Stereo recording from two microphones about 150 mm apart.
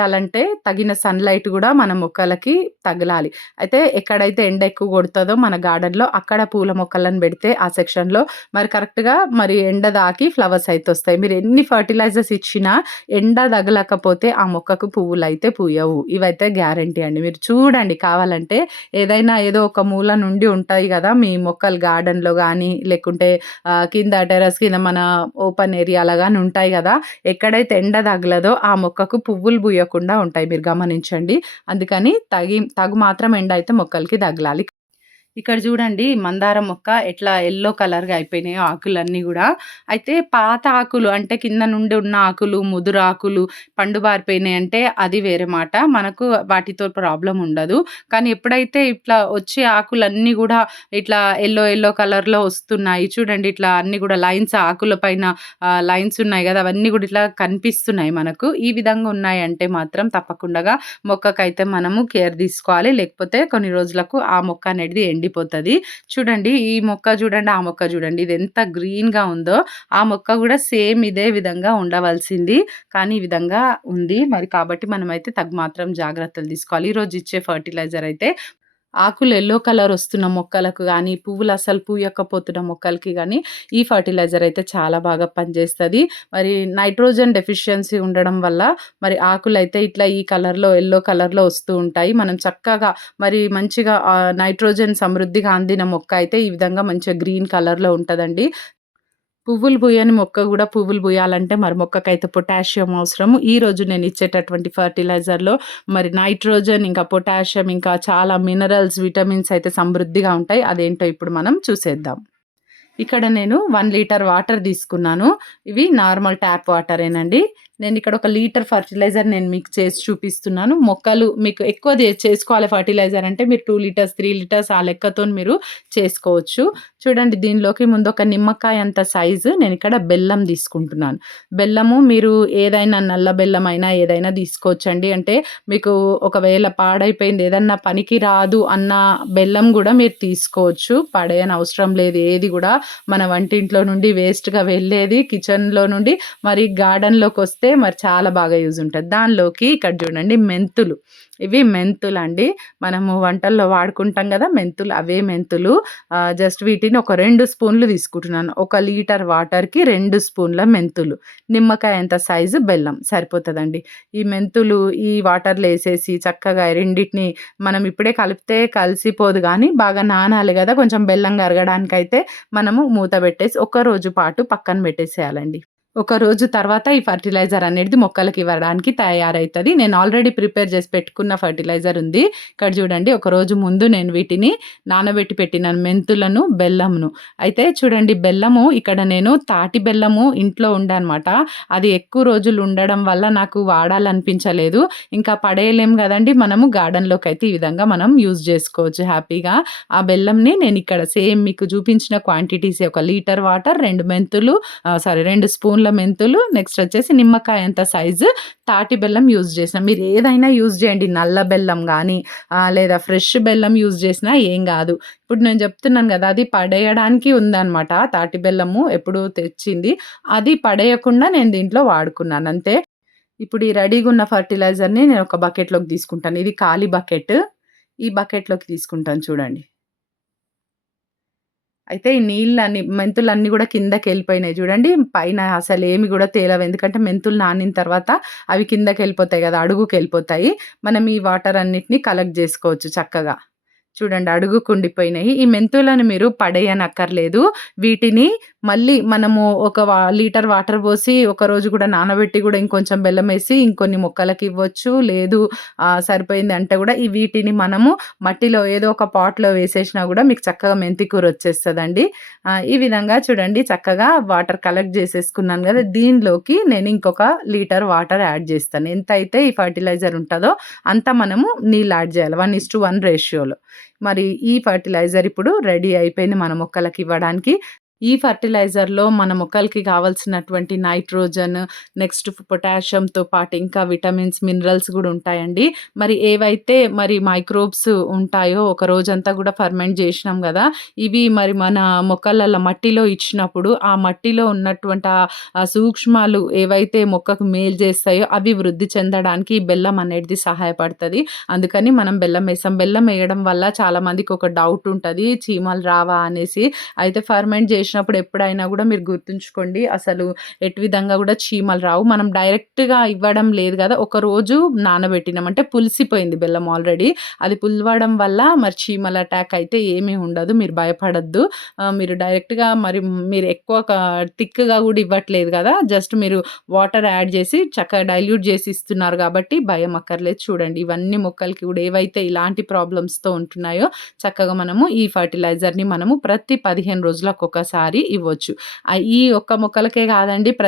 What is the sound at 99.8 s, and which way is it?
Speech, 35° left (ahead or behind).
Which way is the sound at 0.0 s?
25° left (ahead or behind).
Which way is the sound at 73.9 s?
40° left (ahead or behind).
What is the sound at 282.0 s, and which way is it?
Speech, 40° left (ahead or behind).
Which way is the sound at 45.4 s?
Centre (ahead or behind).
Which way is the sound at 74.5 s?
10° left (ahead or behind).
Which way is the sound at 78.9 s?
25° left (ahead or behind).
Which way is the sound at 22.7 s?
25° left (ahead or behind).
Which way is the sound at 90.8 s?
25° left (ahead or behind).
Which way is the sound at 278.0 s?
30° left (ahead or behind).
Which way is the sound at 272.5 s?
15° left (ahead or behind).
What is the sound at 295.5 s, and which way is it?
A woman's voice, 40° left (ahead or behind).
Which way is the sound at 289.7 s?
20° left (ahead or behind).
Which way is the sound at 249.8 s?
30° left (ahead or behind).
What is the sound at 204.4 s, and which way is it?
Speech, 35° left (ahead or behind).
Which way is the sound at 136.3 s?
35° left (ahead or behind).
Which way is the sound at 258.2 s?
25° left (ahead or behind).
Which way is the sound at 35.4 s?
10° left (ahead or behind).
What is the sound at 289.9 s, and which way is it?
Speech, 35° left (ahead or behind).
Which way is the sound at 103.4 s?
55° left (ahead or behind).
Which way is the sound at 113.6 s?
30° left (ahead or behind).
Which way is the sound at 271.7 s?
20° left (ahead or behind).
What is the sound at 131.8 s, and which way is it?
Speech, 20° left (ahead or behind).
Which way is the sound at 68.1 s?
5° left (ahead or behind).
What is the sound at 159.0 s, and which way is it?
Speech, 20° left (ahead or behind).